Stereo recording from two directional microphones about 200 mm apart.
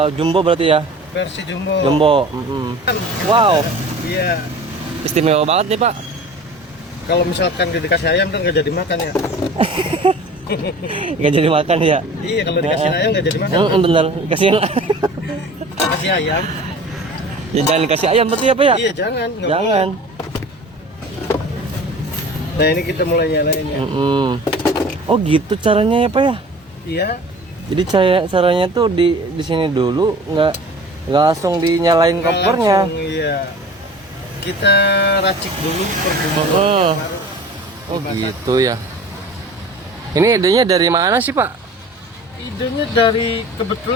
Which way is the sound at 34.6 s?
55° left (ahead or behind).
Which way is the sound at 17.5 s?
35° right (ahead or behind).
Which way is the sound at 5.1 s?
30° right (ahead or behind).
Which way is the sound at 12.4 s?
55° left (ahead or behind).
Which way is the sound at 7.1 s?
60° left (ahead or behind).